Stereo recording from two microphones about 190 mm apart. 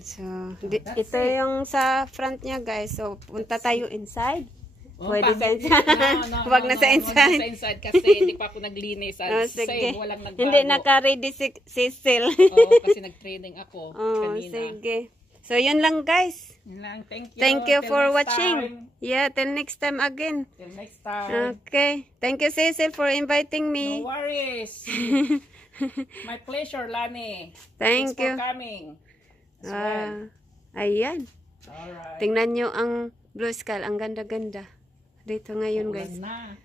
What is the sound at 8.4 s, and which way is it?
A woman's voice, 50° left (ahead or behind).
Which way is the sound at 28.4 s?
15° left (ahead or behind).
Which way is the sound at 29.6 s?
5° left (ahead or behind).